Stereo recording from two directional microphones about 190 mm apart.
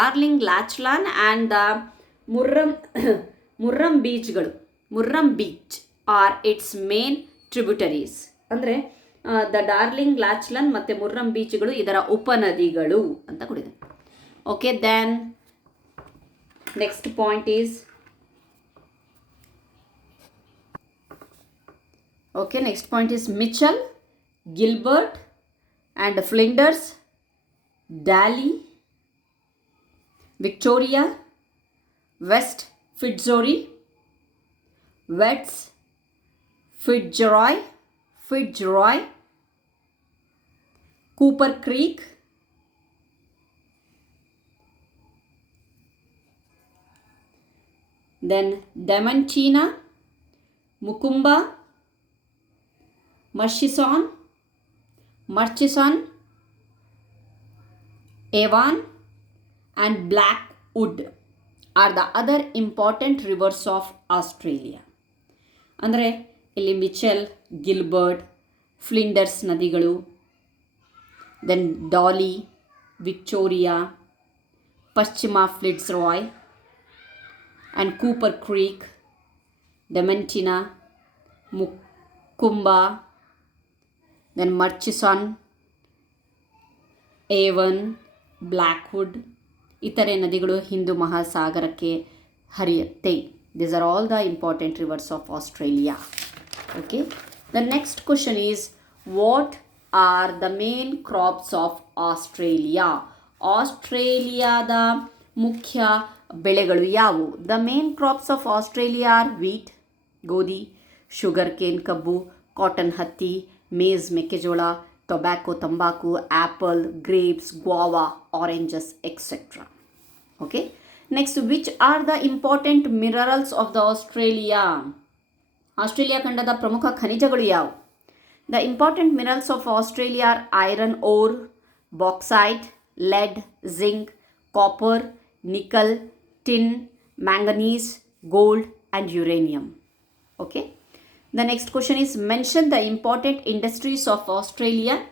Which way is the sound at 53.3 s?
35° right (ahead or behind).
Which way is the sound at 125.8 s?
25° right (ahead or behind).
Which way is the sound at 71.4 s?
25° right (ahead or behind).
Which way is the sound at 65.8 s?
30° right (ahead or behind).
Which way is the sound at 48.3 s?
30° right (ahead or behind).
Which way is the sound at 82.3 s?
30° right (ahead or behind).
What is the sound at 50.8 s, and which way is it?
Speech, 35° right (ahead or behind).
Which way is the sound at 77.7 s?
30° right (ahead or behind).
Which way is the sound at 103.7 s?
25° right (ahead or behind).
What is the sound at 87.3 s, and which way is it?
Speech, 25° right (ahead or behind).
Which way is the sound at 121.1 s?
15° right (ahead or behind).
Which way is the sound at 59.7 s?
30° right (ahead or behind).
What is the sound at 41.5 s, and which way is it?
Speech, 20° right (ahead or behind).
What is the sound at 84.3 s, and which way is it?
Speech, 20° right (ahead or behind).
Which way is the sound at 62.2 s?
20° right (ahead or behind).